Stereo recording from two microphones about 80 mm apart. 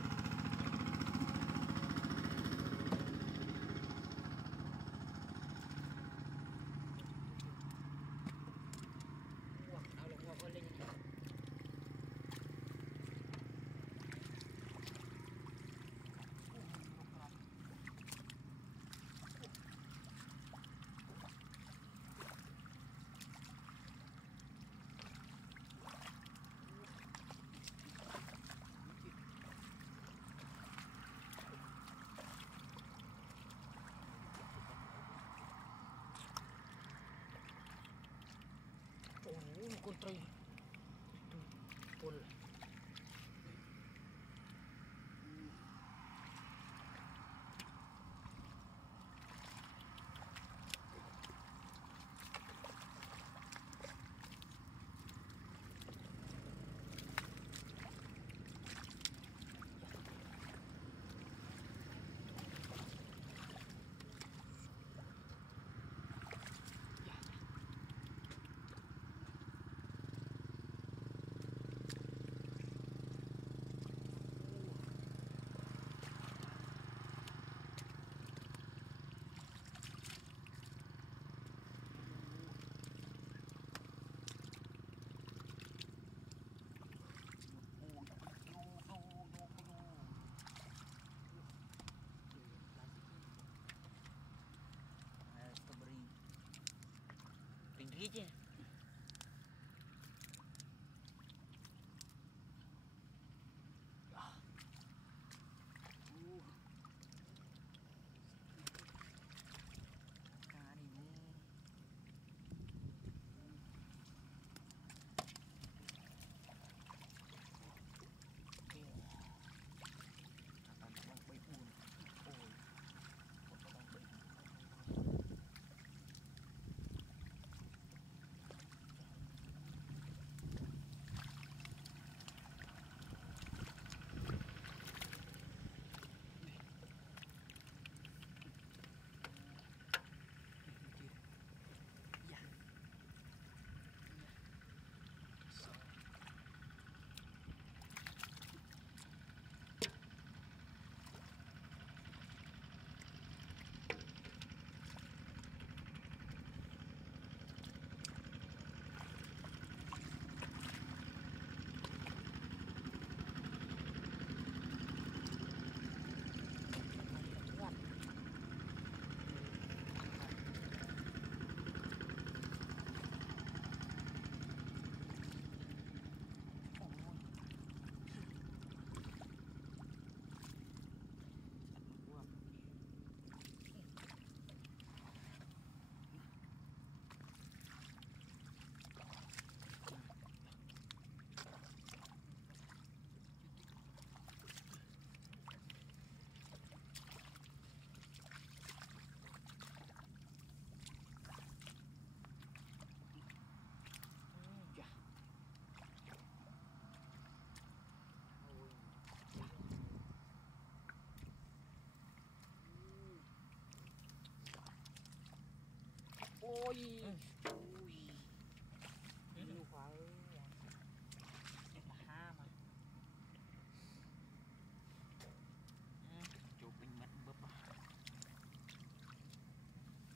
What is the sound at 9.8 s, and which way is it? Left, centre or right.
Boat, centre.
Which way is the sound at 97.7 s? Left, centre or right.
Centre.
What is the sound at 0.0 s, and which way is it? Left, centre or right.
Vehicle, right.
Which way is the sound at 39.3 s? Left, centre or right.
Centre.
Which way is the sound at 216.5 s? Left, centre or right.
Centre.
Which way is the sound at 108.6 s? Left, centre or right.
Centre.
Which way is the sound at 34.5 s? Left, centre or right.
Right.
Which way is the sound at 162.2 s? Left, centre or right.
Right.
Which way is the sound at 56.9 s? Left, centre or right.
Left.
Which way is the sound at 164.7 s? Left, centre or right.
Right.